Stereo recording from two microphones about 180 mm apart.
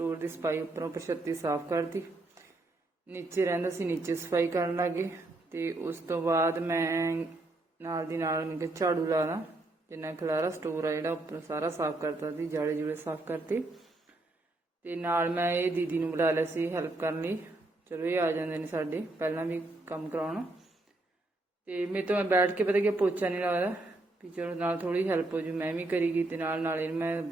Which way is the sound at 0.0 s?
15° right (ahead or behind).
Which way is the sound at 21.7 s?
10° right (ahead or behind).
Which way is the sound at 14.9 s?
10° right (ahead or behind).